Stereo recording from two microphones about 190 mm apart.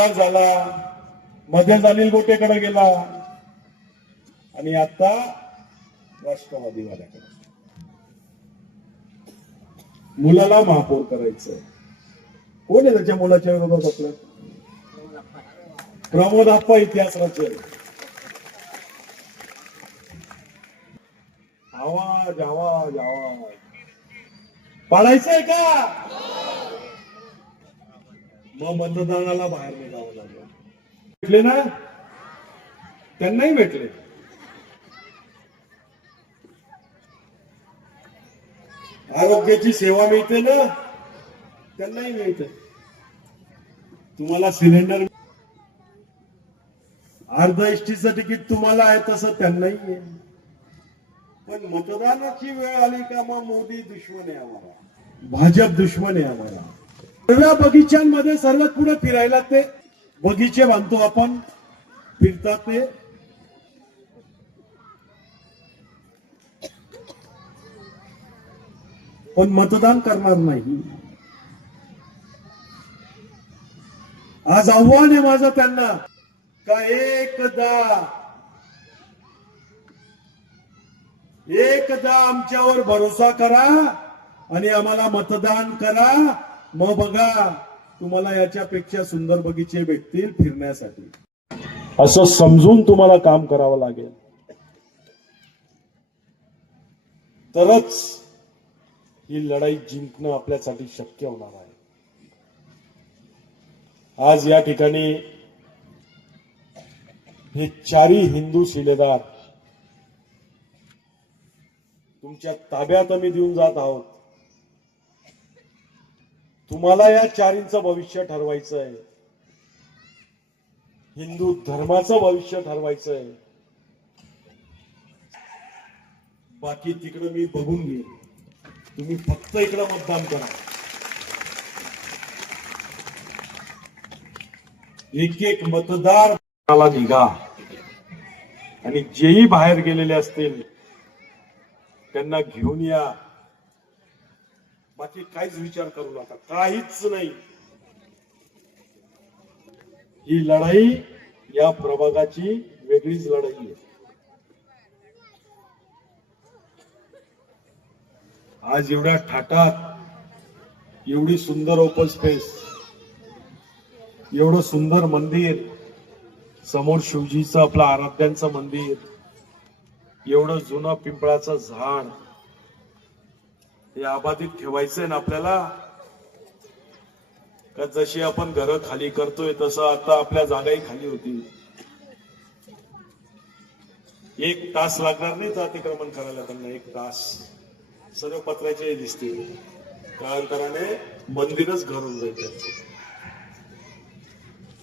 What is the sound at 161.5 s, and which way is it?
A man's voice, 45° right (ahead or behind).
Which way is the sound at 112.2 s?
35° left (ahead or behind).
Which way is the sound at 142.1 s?
5° right (ahead or behind).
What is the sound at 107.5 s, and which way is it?
A man's voice, 25° left (ahead or behind).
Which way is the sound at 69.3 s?
55° left (ahead or behind).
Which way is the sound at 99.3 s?
40° left (ahead or behind).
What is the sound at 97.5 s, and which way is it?
Speech, 35° left (ahead or behind).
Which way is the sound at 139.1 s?
15° right (ahead or behind).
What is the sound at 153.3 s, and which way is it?
A man's voice, 30° right (ahead or behind).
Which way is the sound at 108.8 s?
25° left (ahead or behind).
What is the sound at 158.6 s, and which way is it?
A man's voice, 55° right (ahead or behind).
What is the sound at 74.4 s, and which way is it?
A man's voice, 55° left (ahead or behind).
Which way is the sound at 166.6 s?
45° right (ahead or behind).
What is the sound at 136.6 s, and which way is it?
A man's voice, 15° right (ahead or behind).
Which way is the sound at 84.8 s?
55° left (ahead or behind).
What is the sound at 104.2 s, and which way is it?
Speech, 40° left (ahead or behind).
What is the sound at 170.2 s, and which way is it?
A man's voice, 25° right (ahead or behind).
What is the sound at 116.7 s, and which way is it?
A man's voice, 35° left (ahead or behind).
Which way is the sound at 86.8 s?
55° left (ahead or behind).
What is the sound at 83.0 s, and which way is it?
Music, 55° left (ahead or behind).